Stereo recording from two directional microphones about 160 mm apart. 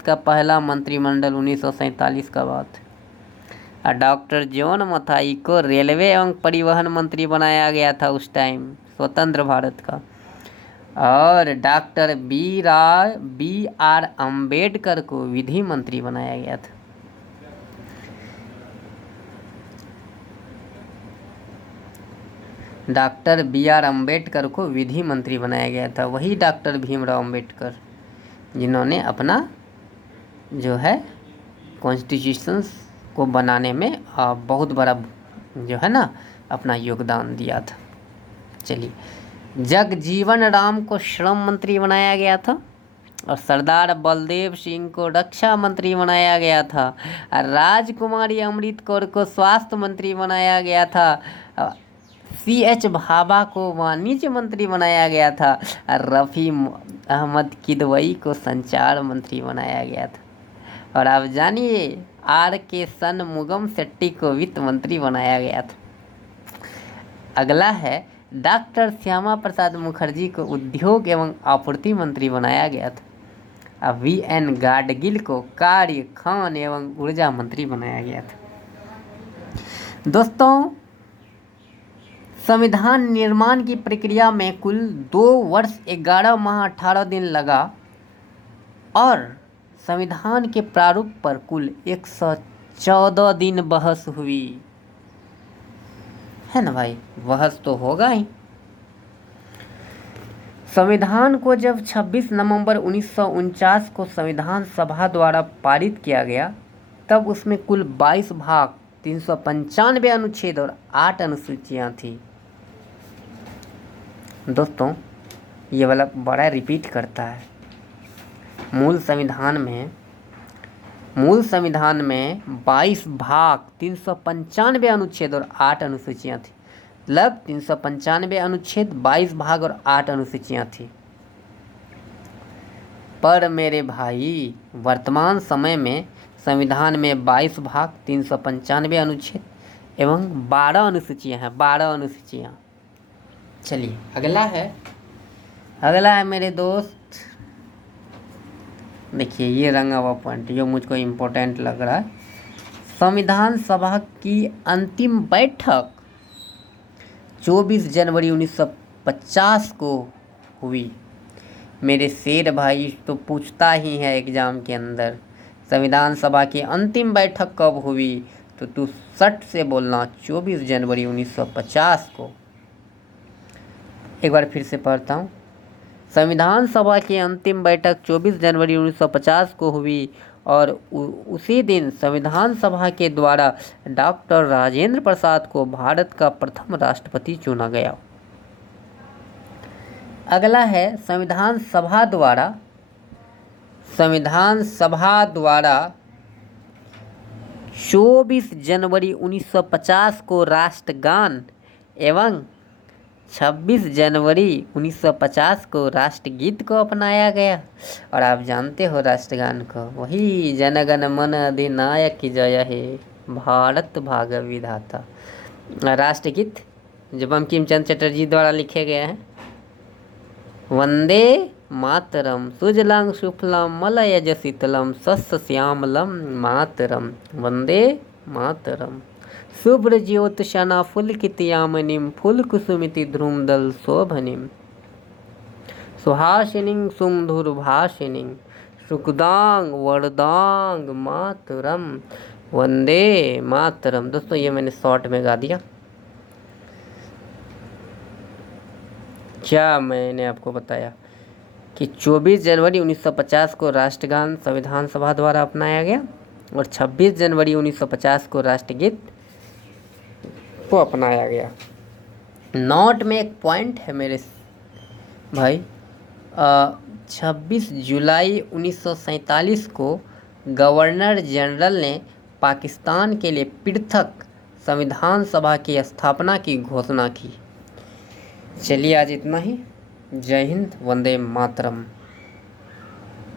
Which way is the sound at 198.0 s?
50° left (ahead or behind).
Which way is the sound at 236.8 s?
40° left (ahead or behind).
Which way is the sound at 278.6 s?
35° left (ahead or behind).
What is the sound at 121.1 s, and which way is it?
Speech, 20° left (ahead or behind).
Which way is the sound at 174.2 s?
15° left (ahead or behind).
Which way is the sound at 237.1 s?
30° left (ahead or behind).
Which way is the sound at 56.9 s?
25° left (ahead or behind).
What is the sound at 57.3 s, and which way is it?
Speech, 25° left (ahead or behind).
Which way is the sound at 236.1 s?
30° left (ahead or behind).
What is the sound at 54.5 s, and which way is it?
Speech, 20° left (ahead or behind).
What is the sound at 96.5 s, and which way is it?
Speech, 20° left (ahead or behind).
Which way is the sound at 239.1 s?
55° left (ahead or behind).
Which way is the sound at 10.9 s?
25° left (ahead or behind).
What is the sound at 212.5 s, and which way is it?
Speech, 25° left (ahead or behind).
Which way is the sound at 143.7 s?
30° left (ahead or behind).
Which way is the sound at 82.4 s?
20° left (ahead or behind).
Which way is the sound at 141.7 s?
25° left (ahead or behind).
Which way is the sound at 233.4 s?
40° left (ahead or behind).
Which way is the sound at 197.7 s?
30° left (ahead or behind).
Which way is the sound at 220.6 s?
30° left (ahead or behind).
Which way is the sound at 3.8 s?
40° left (ahead or behind).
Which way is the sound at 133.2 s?
25° left (ahead or behind).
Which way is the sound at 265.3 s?
25° left (ahead or behind).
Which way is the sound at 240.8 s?
20° left (ahead or behind).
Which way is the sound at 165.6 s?
15° left (ahead or behind).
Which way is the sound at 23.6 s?
20° left (ahead or behind).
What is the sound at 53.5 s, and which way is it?
Speech, 20° left (ahead or behind).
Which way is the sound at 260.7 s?
35° left (ahead or behind).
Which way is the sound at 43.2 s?
40° left (ahead or behind).